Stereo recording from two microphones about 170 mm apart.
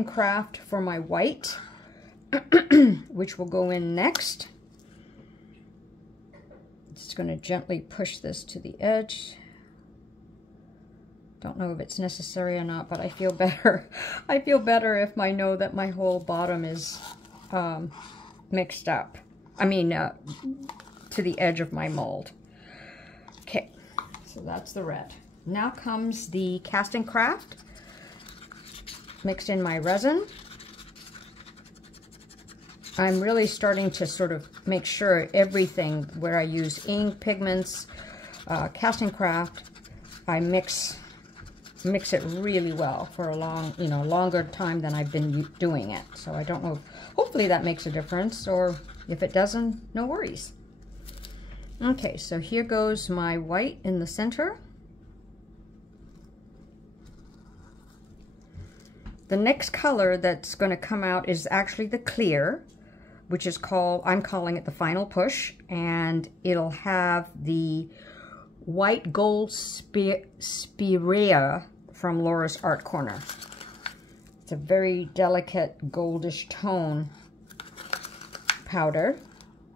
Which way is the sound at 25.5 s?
50° left (ahead or behind).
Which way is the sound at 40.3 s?
20° left (ahead or behind).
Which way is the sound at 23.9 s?
45° left (ahead or behind).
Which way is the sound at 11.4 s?
30° left (ahead or behind).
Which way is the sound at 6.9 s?
30° left (ahead or behind).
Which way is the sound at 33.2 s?
25° left (ahead or behind).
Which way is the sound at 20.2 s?
25° left (ahead or behind).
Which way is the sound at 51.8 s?
25° left (ahead or behind).